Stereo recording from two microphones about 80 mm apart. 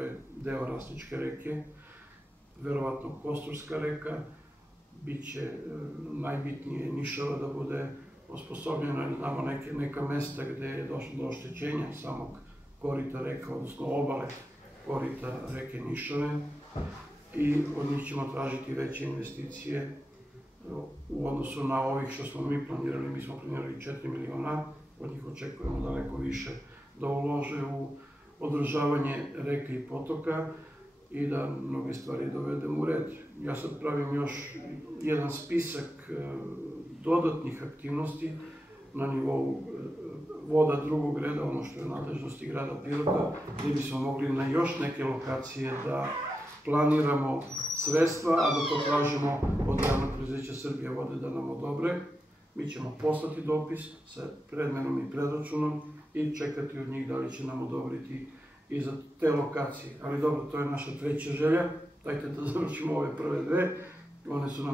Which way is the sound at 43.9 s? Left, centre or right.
Centre.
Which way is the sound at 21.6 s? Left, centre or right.
Right.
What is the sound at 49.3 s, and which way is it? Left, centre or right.
A man's voice, right.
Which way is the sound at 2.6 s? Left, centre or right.
Centre.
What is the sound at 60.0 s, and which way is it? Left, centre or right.
A man's voice, right.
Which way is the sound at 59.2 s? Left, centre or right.
Right.